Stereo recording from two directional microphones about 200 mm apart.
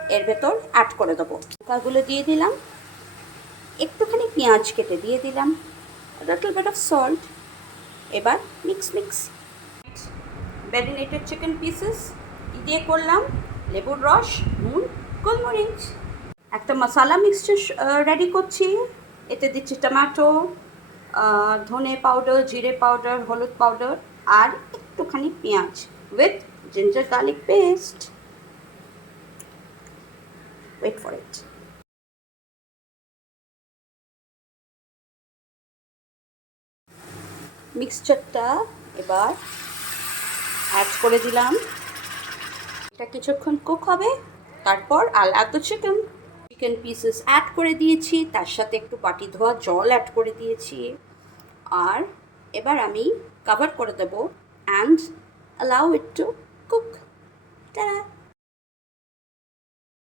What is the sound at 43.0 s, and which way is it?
A woman's voice, 20° right (ahead or behind).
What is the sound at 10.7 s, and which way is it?
A woman's voice, 15° right (ahead or behind).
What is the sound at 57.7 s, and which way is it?
Speech, 25° right (ahead or behind).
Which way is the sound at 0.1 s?
20° right (ahead or behind).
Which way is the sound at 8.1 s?
25° right (ahead or behind).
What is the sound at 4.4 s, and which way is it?
Speech, 25° right (ahead or behind).